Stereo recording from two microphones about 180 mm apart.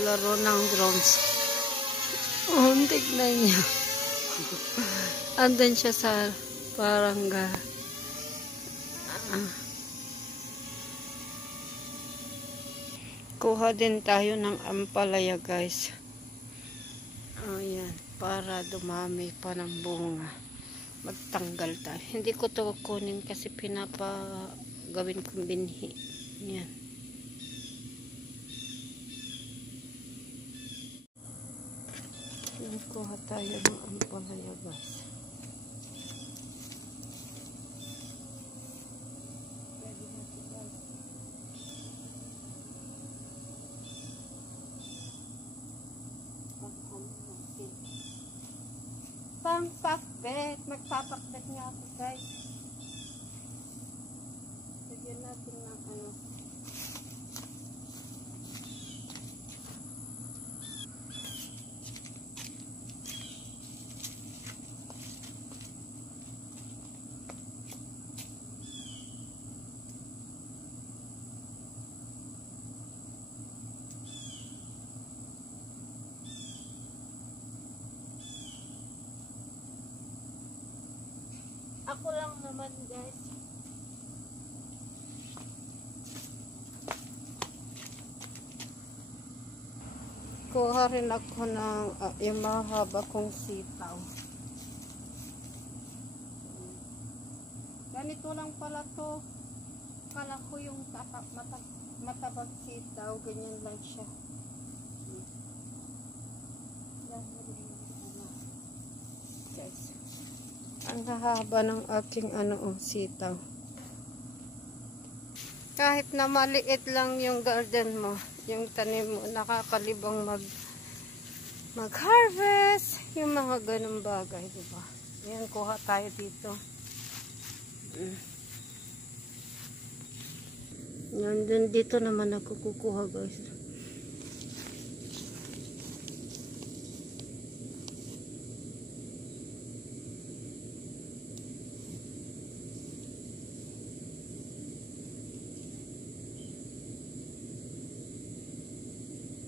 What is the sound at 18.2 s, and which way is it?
Speech, 10° left (ahead or behind).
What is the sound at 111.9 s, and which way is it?
A woman's voice, 35° left (ahead or behind).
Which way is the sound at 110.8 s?
20° left (ahead or behind).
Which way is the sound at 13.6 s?
5° right (ahead or behind).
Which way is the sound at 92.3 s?
10° left (ahead or behind).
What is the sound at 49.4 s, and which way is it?
Cricket, 15° left (ahead or behind).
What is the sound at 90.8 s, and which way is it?
Speech, 25° left (ahead or behind).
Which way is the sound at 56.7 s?
15° left (ahead or behind).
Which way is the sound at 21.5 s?
Centre (ahead or behind).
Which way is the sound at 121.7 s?
15° left (ahead or behind).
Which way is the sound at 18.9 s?
20° left (ahead or behind).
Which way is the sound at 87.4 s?
5° left (ahead or behind).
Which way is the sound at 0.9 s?
25° right (ahead or behind).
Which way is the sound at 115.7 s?
15° left (ahead or behind).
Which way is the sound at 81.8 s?
Centre (ahead or behind).